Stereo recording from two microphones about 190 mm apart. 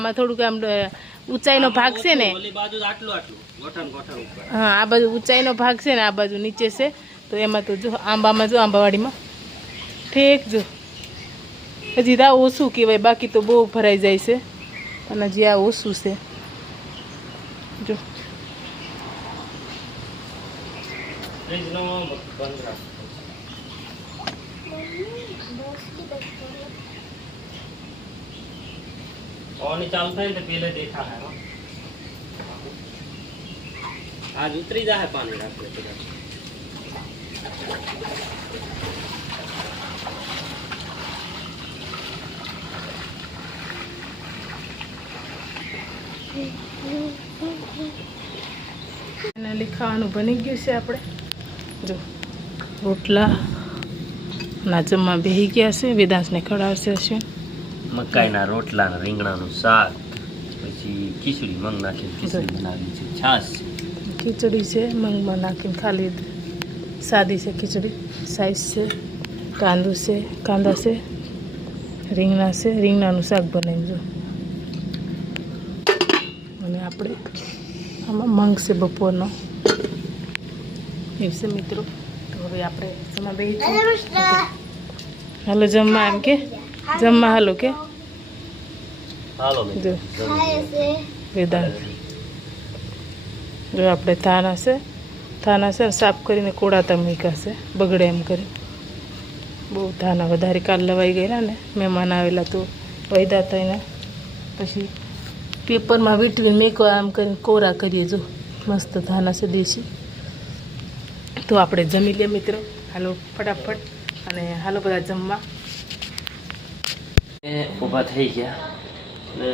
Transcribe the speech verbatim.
આમાં થોડુંક આમ ઊંચાઈનો ભાગ છે ને, હા આ બાજુ ઊંચાઈનો ભાગ છે ને, આ બાજુ નીચે છે. તો એમાં તો જો આંબામાં જો આંબાવાડીમાં ઠેક જો હજી આ ઓછું કહેવાય, બાકી તો બહુ ભરાઈ જાય છે. અને હજી આ ઓછું છે જો. ચાલુ થાય તો પેલે દેખા હે આજ ઉતરી જાય પાણી રાખે. ખાવાનું બની ગયું છે. આપણે જો રોટલા ના જમવા બેસી ગયા છે. વેદાંશને ખવડાવશે અશ્વિન. મકાઈના રોટલા ને રીંગણાનું શાક, પછી ખીચડી મગ નાખીને ખીચડી બનાવી છે, છાશ ખીચડી છે મગમાં નાખીને, ખાલી સાદી છે ખીચડી. સાઈઝ છે, કાંદું છે, કાંદા છે, રીંગણા છે, રીંગણાનું શાક બનાવી જો. અને આપણે આમાં મંગ છે બપોરનો એવું છે મિત્રો. તો હવે આપણે જમવા બેસી હાલો જમવા, એમ કે જમવા હાલો કે જો વેદાંત જો આપણે થાના છે, થાના છે સાફ કરીને કોડાતા મૂક્યા છે બગડે એમ કરી. બહુ થાના વધારે કાલ લવાઈ ગયેલા ને, મહેમાન આવેલા તો વૈદા થઈને પછી પેપરમાં વીંટવીને મેકવા આમ કરીને કોરા કરીએ. જો મસ્ત થાના છે દેશી. તો આપણે જમી લઈએ મિત્રો, હાલો ફટાફટ. અને હાલો બધા જમવા. ઊભા થઈ ગયા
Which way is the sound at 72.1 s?
10° right (ahead or behind).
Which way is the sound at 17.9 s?
10° right (ahead or behind).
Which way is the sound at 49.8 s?
Centre (ahead or behind).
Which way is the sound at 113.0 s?
5° left (ahead or behind).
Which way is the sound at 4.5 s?
15° right (ahead or behind).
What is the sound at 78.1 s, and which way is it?
A woman's voice, 15° right (ahead or behind).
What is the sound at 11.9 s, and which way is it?
Speech, 5° right (ahead or behind).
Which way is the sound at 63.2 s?
25° right (ahead or behind).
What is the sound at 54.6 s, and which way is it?
Speech, 5° right (ahead or behind).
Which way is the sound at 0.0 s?
5° right (ahead or behind).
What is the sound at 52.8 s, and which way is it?
Speech, centre (ahead or behind).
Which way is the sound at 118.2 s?
5° left (ahead or behind).